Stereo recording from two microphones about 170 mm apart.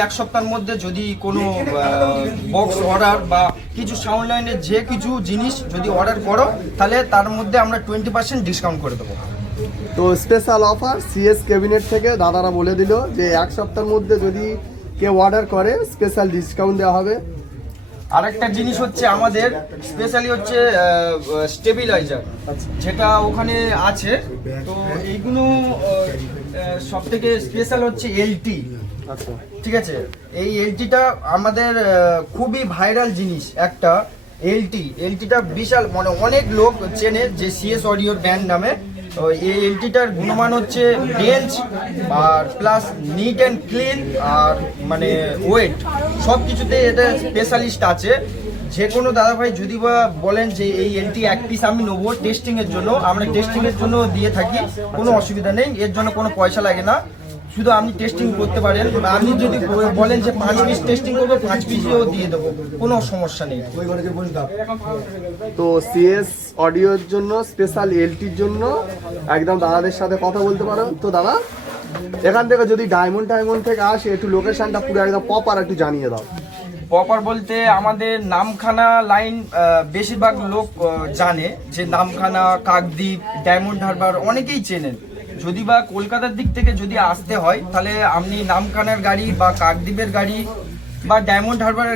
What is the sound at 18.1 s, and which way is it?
A man's voice, 5° left (ahead or behind).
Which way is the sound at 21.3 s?
Centre (ahead or behind).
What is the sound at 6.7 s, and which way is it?
A man's voice, centre (ahead or behind).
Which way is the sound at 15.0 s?
30° left (ahead or behind).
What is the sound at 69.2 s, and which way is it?
Speech, 10° right (ahead or behind).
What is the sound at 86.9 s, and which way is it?
Speech, 10° left (ahead or behind).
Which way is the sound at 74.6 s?
5° left (ahead or behind).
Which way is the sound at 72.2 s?
5° right (ahead or behind).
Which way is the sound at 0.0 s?
5° left (ahead or behind).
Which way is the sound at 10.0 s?
25° left (ahead or behind).